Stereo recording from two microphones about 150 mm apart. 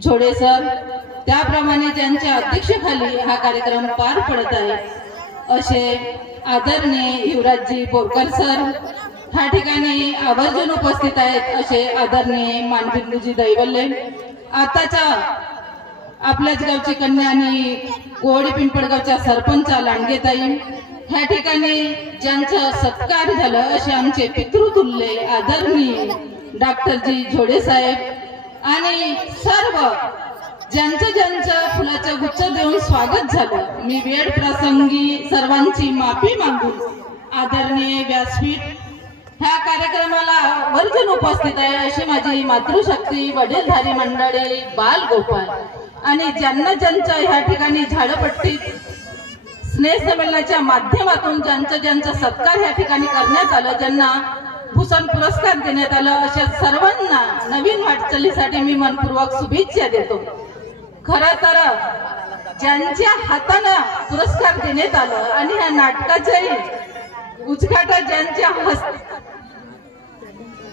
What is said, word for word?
छोडे सर, त्याप्रमाणे त्यांच्या अध्यक्षतेखाली हा कार्यक्रम पार पडत आहे असे आदरणीय युवराजजी बोरकर सर ह्या ठिकाणी आवर्जून उपस्थित आहेत असे आदरणीय मानबिंदूजी दैवल्ले, आताच्या आपल्याच गावची कन्या आणि गोवडी पिंपळगावच्या सरपंच लांडगेताई ह्या ठिकाणी ज्यांचा सत्कार झालं असे आमचे पितृतुल्य आदरणीय डॉक्टरजी झोडे साहेब आणि सर्व ज्यांचं ज्यांचं फुलाचा गुच्छ देऊन स्वागत झालं। मी वेळ प्रसंगी सर्वांची माफी मागून आदरणीय व्यासपीठ ह्या कार्यक्रमाला आवर्जून उपस्थित आहे अशी माझी मातृशक्ती वडीलधारी मंडळी बाल गोपाल आणि ज्यांना ज्यांच्या ह्या ठिकाणी झाडपट्टीत स्नेह संमेलनाच्या माध्यमातून ज्यांचं ज्यांचा सत्कार ह्या ठिकाणी करण्यात आलं, ज्यांना भूषण पुरस्कार देण्यात आलं, अशा सर्वांना नवीन वाटचालीसाठी मी मनपूर्वक शुभेच्छा देतो। खरं तर ज्यांच्या हातानं पुरस्कार देण्यात आलं आणि ह्या नाटकाचंही उद्घाटन ज्यांच्या हस्त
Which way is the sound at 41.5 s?
35° left (ahead or behind).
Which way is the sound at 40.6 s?
25° left (ahead or behind).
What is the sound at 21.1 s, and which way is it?
Speech, 25° left (ahead or behind).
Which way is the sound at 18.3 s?
25° left (ahead or behind).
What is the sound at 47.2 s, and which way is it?
Speech, 20° left (ahead or behind).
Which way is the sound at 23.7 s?
25° left (ahead or behind).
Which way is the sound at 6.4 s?
30° left (ahead or behind).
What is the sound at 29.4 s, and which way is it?
A woman's voice, 25° left (ahead or behind).